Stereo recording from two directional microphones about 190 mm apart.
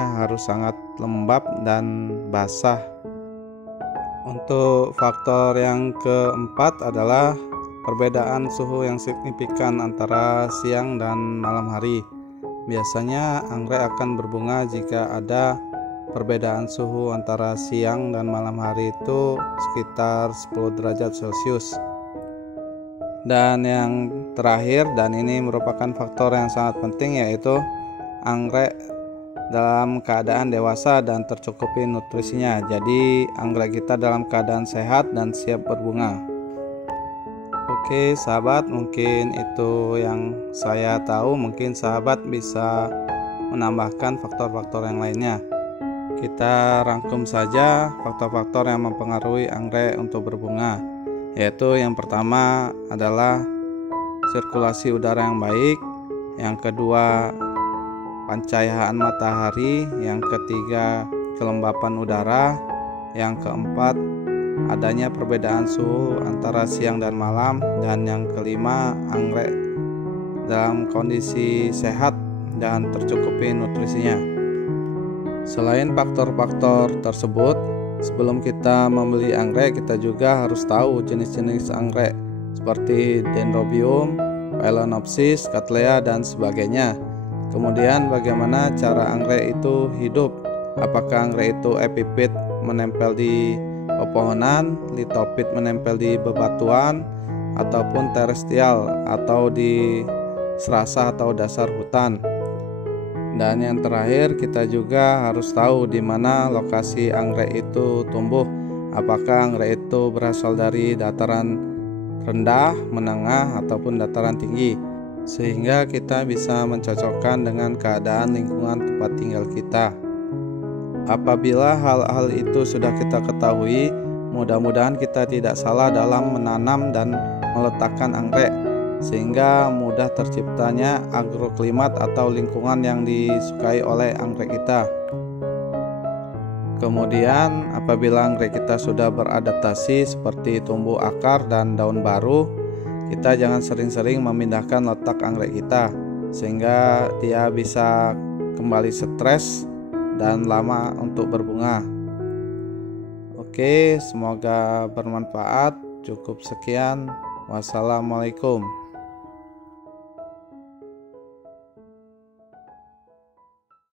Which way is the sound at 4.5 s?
20° left (ahead or behind).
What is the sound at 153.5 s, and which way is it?
Music, 30° left (ahead or behind).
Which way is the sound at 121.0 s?
30° left (ahead or behind).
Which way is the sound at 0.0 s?
35° left (ahead or behind).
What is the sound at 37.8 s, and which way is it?
Speech, 25° left (ahead or behind).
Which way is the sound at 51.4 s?
30° left (ahead or behind).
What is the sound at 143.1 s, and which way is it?
Speech, 30° left (ahead or behind).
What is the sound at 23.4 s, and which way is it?
Speech, 25° left (ahead or behind).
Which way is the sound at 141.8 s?
25° left (ahead or behind).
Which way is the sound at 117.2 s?
30° left (ahead or behind).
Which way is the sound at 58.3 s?
25° left (ahead or behind).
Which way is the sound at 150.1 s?
30° left (ahead or behind).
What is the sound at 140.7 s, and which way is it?
Speech, 30° left (ahead or behind).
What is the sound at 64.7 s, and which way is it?
Speech, 25° left (ahead or behind).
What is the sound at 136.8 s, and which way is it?
Speech, 35° left (ahead or behind).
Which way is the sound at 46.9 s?
30° left (ahead or behind).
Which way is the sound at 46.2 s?
30° left (ahead or behind).